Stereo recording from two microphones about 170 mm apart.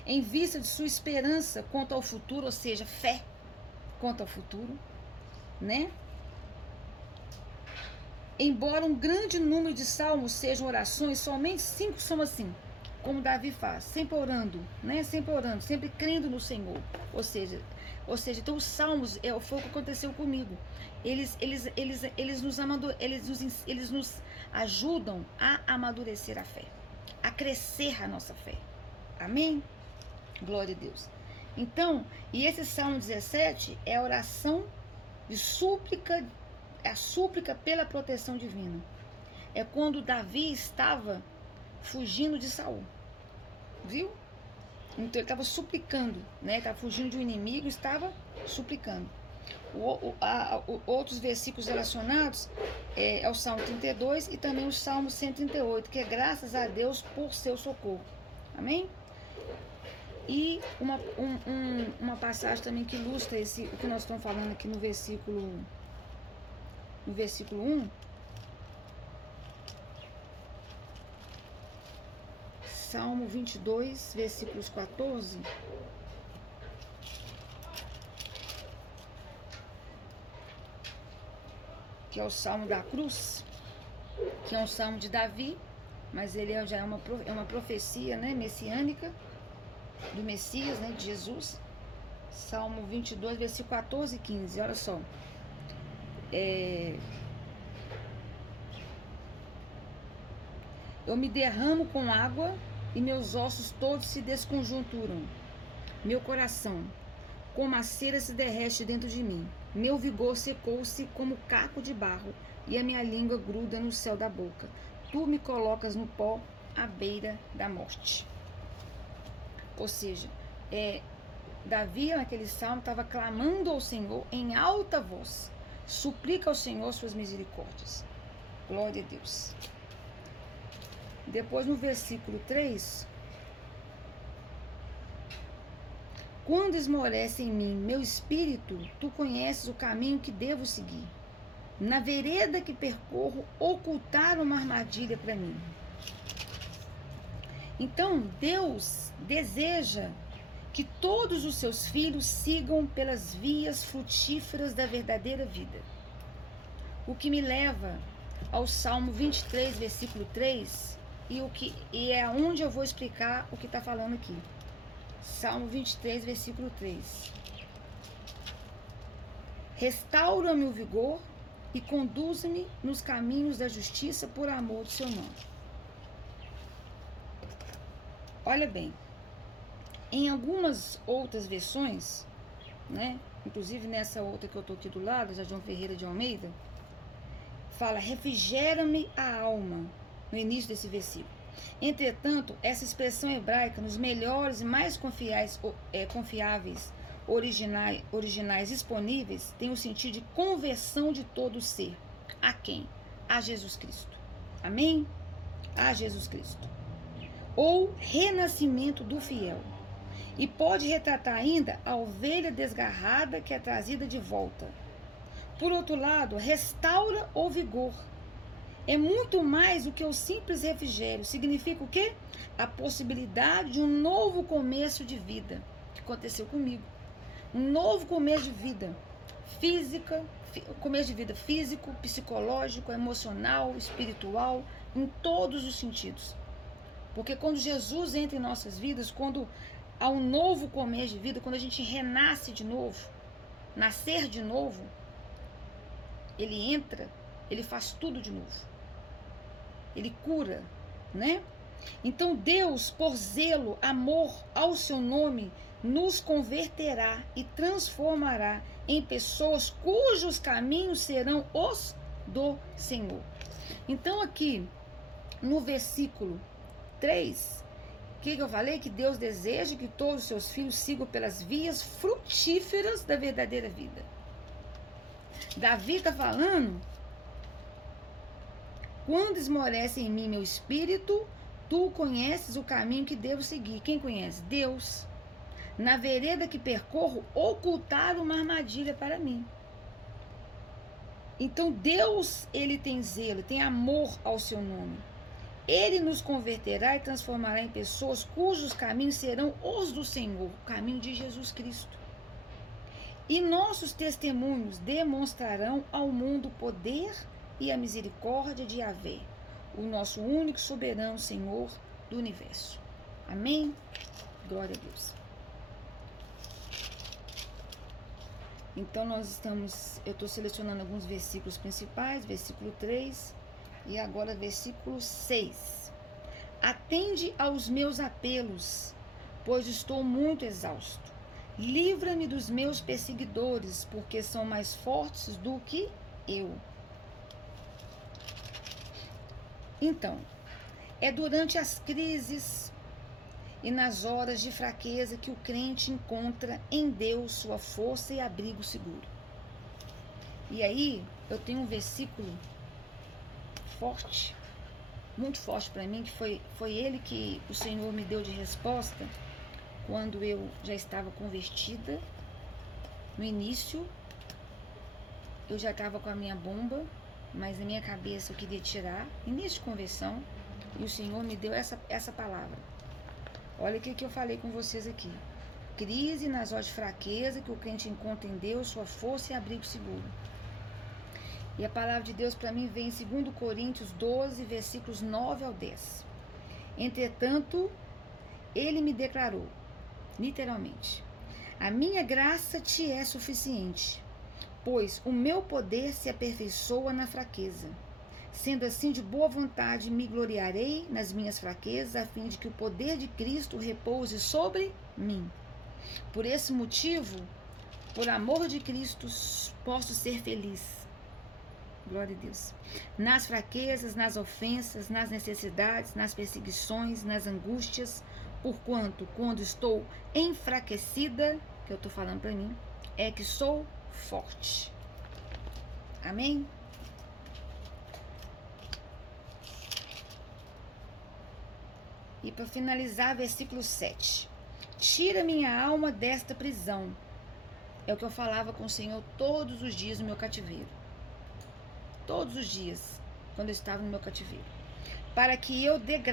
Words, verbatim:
em vista de sua esperança quanto ao futuro, ou seja, fé quanto ao futuro, né? Embora um grande número de salmos sejam orações, somente cinco são assim, como Davi faz, sempre orando, né? Sempre orando, sempre crendo no Senhor. Ou seja, ou seja, então os salmos é, foi o que aconteceu comigo. Eles, eles, eles, eles, nos amadu, eles, nos, eles nos ajudam a amadurecer a fé, a crescer a nossa fé. Amém? Glória a Deus. Então, e esse Salmo dezessete é a oração de súplica, é a súplica pela proteção divina. É quando Davi estava fugindo de Saul. Viu? Então ele estava suplicando, né? Estava fugindo de um inimigo, estava suplicando. O, o, a, o, outros versículos relacionados é, é o Salmo trinta e dois e também o Salmo cento e trinta e oito, que é graças a Deus por seu socorro. Amém? E uma, um, um, uma passagem também que ilustra esse, o que nós estamos falando aqui no versículo, no versículo um. Salmo vinte e dois, versículos quatorze. Que é o Salmo da Cruz, que é um salmo de Davi, mas ele já é uma, é uma profecia, né, messiânica do Messias, né, de Jesus. Salmo vinte e dois, versículo quatorze e quinze, olha só. É... Eu me derramo com água e meus ossos todos se desconjunturam. Meu coração, como a cera, se derrete dentro de mim. Meu vigor secou-se como caco de barro, e a minha língua gruda no céu da boca. Tu me colocas no pó, à beira da morte. Ou seja, é, Davi, naquele salmo, estava clamando ao Senhor em alta voz. Suplica ao Senhor suas misericórdias. Glória a Deus. Depois, no versículo três... Quando esmorece em mim meu espírito, tu conheces o caminho que devo seguir. Na vereda que percorro, ocultar uma armadilha para mim. Então, Deus deseja que todos os seus filhos sigam pelas vias frutíferas da verdadeira vida. O que me leva ao Salmo vinte e três, versículo três, e, o que, e é onde eu vou explicar o que está falando aqui. Salmo vinte e três, versículo três. Restaura-me o vigor e conduza-me nos caminhos da justiça por amor do seu nome. Olha bem, em algumas outras versões, né, inclusive nessa outra que eu estou aqui do lado, da João Ferreira de Almeida, fala, refrigera-me a alma, no início desse versículo. Entretanto, essa expressão hebraica, nos melhores e mais confiáveis, é, confiáveis originais, originais disponíveis, tem o sentido de conversão de todo o ser. A quem? A Jesus Cristo. Amém? A Jesus Cristo. Ou renascimento do fiel. E pode retratar ainda a ovelha desgarrada que é trazida de volta. Por outro lado, restaura o vigor. É muito mais do que o simples refrigério. Significa o quê? A possibilidade de um novo começo de vida. Que aconteceu comigo. Um novo começo de vida. física, começo de vida físico, psicológico, emocional, espiritual, em todos os sentidos. Porque quando Jesus entra em nossas vidas, quando há um novo começo de vida, quando a gente renasce de novo, nascer de novo, ele entra, ele faz tudo de novo. Ele cura, né? Então Deus, por zelo, amor ao seu nome, nos converterá e transformará em pessoas cujos caminhos serão os do Senhor. Então aqui, no versículo três, o que, que eu falei? Que Deus deseja que todos os seus filhos sigam pelas vias frutíferas da verdadeira vida. Davi está falando: quando esmorece em mim meu espírito, tu conheces o caminho que devo seguir. Quem conhece? Deus. Na vereda que percorro, ocultar uma armadilha para mim. Então Deus, ele tem zelo, tem amor ao seu nome. Ele nos converterá e transformará em pessoas cujos caminhos serão os do Senhor, o caminho de Jesus Cristo. E nossos testemunhos demonstrarão ao mundo o poder e a misericórdia de Yahvé, o nosso único soberano Senhor do universo. Amém? Glória a Deus. Então nós estamos, eu estou selecionando alguns versículos principais, versículo três e agora versículo seis. Atende aos meus apelos, pois estou muito exausto. Livra-me dos meus perseguidores, porque são mais fortes do que eu. Então, é durante as crises e nas horas de fraqueza que o crente encontra em Deus sua força e abrigo seguro. E aí, eu tenho um versículo forte, muito forte para mim, que foi, foi ele que o Senhor me deu de resposta quando eu já estava convertida. No início, eu já estava com a minha bomba, mas na minha cabeça eu queria tirar, início de conversão, e o Senhor me deu essa, essa palavra. Olha o que, que eu falei com vocês aqui. Crise nas horas de fraqueza que o crente encontra em Deus sua força e abrigo seguro. E a palavra de Deus para mim vem em dois Coríntios doze, versículos nove ao dez. Entretanto, ele me declarou, literalmente: a minha graça te é suficiente, pois o meu poder se aperfeiçoa na fraqueza. Sendo assim, de boa vontade me gloriarei nas minhas fraquezas, a fim de que o poder de Cristo repouse sobre mim. Por esse motivo, por amor de Cristo, posso ser feliz. Glória a Deus. Nas fraquezas, nas ofensas, nas necessidades, nas perseguições, nas angústias, porquanto, quando estou enfraquecida, que eu estou falando para mim, é que sou forte. Amém? E para finalizar, versículo sete. Tira minha alma desta prisão. É o que eu falava com o Senhor todos os dias no meu cativeiro. Todos os dias, quando eu estava no meu cativeiro. Para que eu dê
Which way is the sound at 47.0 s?
15° right (ahead or behind).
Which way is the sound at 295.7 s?
15° right (ahead or behind).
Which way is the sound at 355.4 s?
10° right (ahead or behind).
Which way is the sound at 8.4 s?
20° right (ahead or behind).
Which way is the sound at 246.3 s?
10° right (ahead or behind).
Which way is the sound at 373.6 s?
15° right (ahead or behind).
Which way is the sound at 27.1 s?
10° right (ahead or behind).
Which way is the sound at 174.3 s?
30° right (ahead or behind).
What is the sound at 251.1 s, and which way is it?
A woman's voice, 20° right (ahead or behind).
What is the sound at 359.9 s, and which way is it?
Speech, 10° right (ahead or behind).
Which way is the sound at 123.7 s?
10° right (ahead or behind).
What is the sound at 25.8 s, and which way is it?
A woman's voice, 35° right (ahead or behind).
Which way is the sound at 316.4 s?
40° right (ahead or behind).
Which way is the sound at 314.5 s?
35° right (ahead or behind).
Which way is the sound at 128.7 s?
20° right (ahead or behind).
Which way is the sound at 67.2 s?
15° right (ahead or behind).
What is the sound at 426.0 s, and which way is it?
A woman's voice, 15° right (ahead or behind).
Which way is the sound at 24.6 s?
10° right (ahead or behind).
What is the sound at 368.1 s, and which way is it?
Speech, 10° right (ahead or behind).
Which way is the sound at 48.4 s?
15° right (ahead or behind).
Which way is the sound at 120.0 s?
10° right (ahead or behind).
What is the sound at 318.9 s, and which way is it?
Speech, 15° right (ahead or behind).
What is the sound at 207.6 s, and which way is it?
A woman's voice, 15° right (ahead or behind).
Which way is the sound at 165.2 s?
10° right (ahead or behind).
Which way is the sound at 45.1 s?
20° right (ahead or behind).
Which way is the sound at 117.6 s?
15° right (ahead or behind).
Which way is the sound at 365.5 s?
10° right (ahead or behind).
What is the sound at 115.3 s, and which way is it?
A woman's voice, 20° right (ahead or behind).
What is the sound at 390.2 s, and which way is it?
Speech, 10° right (ahead or behind).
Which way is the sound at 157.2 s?
10° right (ahead or behind).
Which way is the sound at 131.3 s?
15° right (ahead or behind).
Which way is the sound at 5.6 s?
15° right (ahead or behind).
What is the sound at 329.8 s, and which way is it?
Speech, 10° right (ahead or behind).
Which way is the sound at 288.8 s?
25° right (ahead or behind).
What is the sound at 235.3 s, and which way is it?
A woman's voice, 10° right (ahead or behind).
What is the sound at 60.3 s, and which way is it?
Speech, 15° right (ahead or behind).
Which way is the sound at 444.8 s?
15° right (ahead or behind).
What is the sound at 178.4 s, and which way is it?
Speech, 20° right (ahead or behind).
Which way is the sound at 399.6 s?
15° right (ahead or behind).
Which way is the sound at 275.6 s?
10° right (ahead or behind).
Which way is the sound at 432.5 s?
15° right (ahead or behind).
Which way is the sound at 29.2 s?
20° right (ahead or behind).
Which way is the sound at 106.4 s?
15° right (ahead or behind).